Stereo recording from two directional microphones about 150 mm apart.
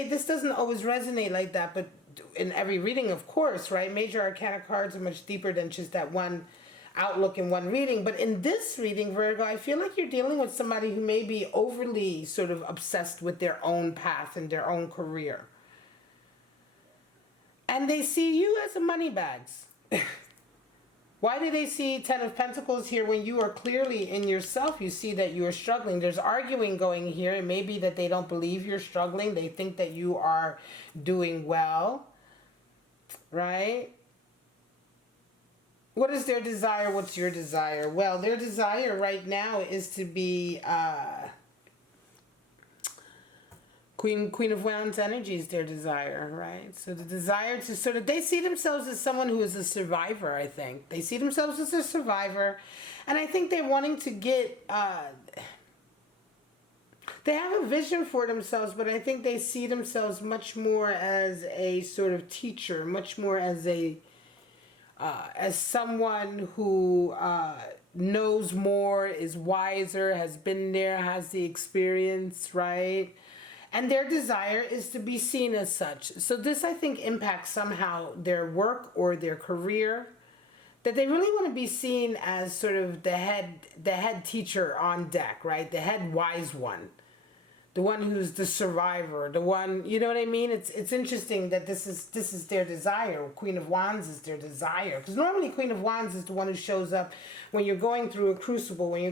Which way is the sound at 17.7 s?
30° left (ahead or behind).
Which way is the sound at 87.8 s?
30° left (ahead or behind).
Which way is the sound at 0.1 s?
30° left (ahead or behind).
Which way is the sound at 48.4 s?
35° left (ahead or behind).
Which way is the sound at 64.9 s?
30° left (ahead or behind).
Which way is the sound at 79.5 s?
35° left (ahead or behind).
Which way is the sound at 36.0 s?
25° left (ahead or behind).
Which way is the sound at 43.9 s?
30° left (ahead or behind).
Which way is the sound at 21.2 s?
30° left (ahead or behind).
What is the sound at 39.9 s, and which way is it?
Speech, 35° left (ahead or behind).